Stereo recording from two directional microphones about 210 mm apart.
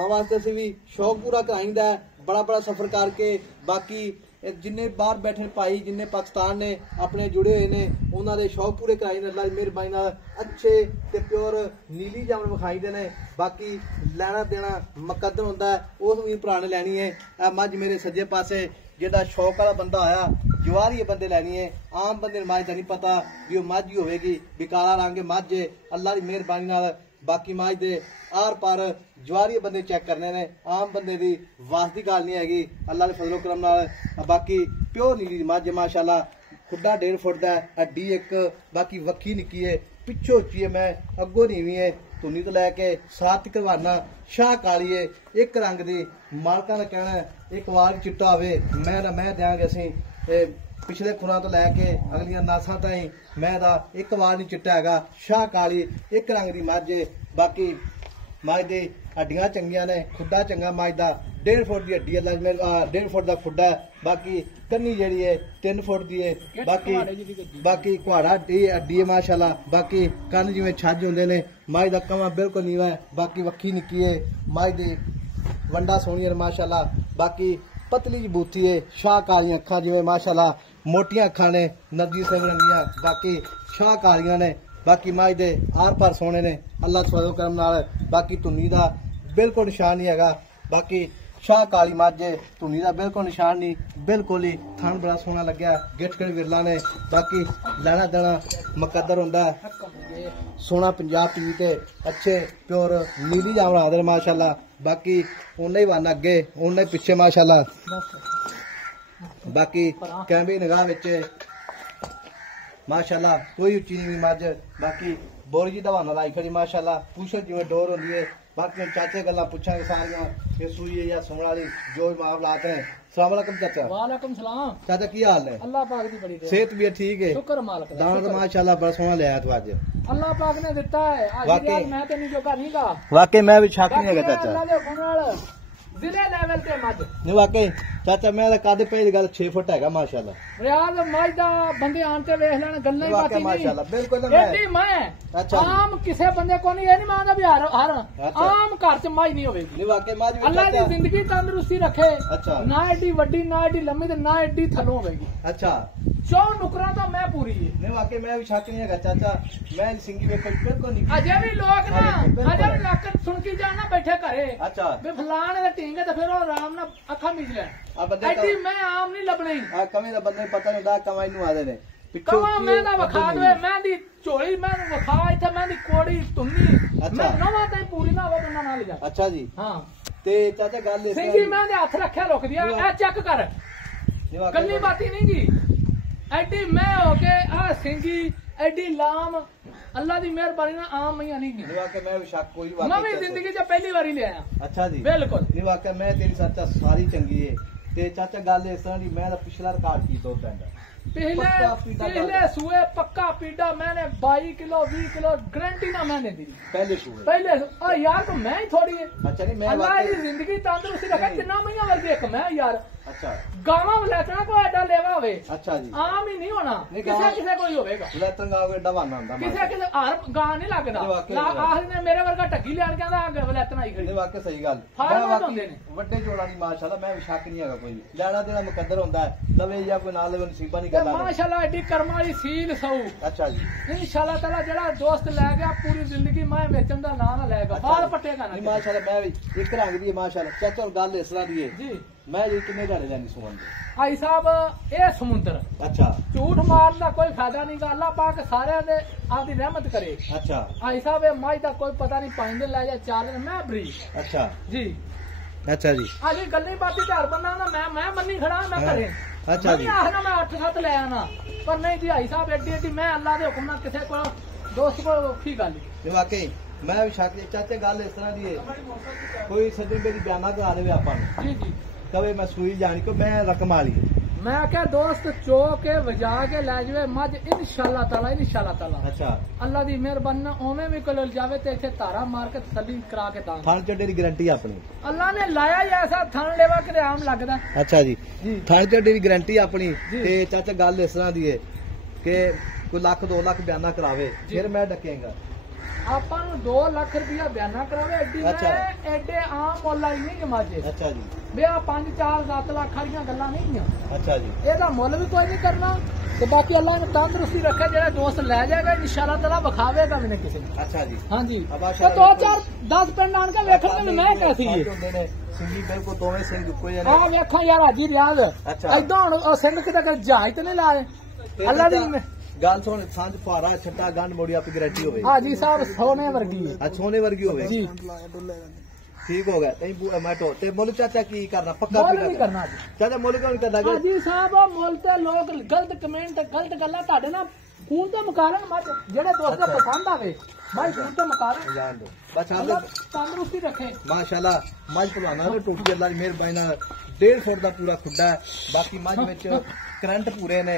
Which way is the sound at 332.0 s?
15° right (ahead or behind).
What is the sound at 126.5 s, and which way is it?
A man's voice, 50° right (ahead or behind).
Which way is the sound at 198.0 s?
35° right (ahead or behind).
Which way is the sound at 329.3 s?
40° left (ahead or behind).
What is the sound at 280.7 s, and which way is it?
A man's voice, 5° right (ahead or behind).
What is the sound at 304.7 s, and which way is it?
Speech, 15° left (ahead or behind).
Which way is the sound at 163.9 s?
Centre (ahead or behind).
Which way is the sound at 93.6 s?
40° right (ahead or behind).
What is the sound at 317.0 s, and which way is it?
A woman's voice, 30° right (ahead or behind).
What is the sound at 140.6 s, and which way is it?
A woman's voice, 25° left (ahead or behind).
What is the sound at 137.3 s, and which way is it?
Speech, 30° right (ahead or behind).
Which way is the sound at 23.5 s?
30° right (ahead or behind).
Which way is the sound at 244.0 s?
10° left (ahead or behind).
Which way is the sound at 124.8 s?
50° right (ahead or behind).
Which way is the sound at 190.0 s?
5° right (ahead or behind).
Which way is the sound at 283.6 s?
35° right (ahead or behind).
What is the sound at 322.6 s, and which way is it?
Speech, 30° left (ahead or behind).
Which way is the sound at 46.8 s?
50° right (ahead or behind).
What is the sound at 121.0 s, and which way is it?
Speech, 40° right (ahead or behind).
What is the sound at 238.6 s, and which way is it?
Speech, 30° right (ahead or behind).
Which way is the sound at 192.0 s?
30° right (ahead or behind).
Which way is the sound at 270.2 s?
30° right (ahead or behind).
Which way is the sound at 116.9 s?
35° right (ahead or behind).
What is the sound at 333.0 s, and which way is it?
A man's voice, 40° left (ahead or behind).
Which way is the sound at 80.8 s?
40° right (ahead or behind).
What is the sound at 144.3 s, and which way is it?
A woman's voice, 35° left (ahead or behind).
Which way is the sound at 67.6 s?
40° right (ahead or behind).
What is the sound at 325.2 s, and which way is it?
A woman's voice, 15° right (ahead or behind).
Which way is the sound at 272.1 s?
35° right (ahead or behind).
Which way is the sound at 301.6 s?
5° left (ahead or behind).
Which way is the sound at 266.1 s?
50° right (ahead or behind).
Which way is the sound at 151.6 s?
25° left (ahead or behind).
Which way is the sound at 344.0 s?
55° left (ahead or behind).